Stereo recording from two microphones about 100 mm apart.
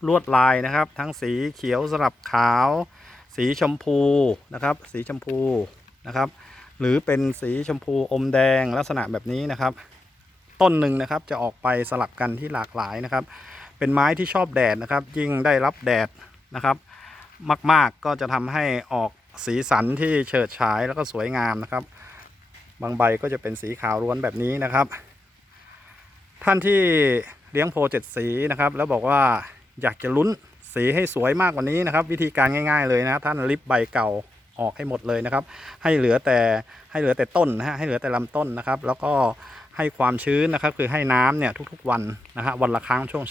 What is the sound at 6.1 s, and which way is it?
Speech, centre (ahead or behind).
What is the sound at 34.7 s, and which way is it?
Speech, 10° right (ahead or behind).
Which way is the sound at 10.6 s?
10° right (ahead or behind).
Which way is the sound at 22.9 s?
20° right (ahead or behind).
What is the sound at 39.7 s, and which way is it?
Speech, 15° right (ahead or behind).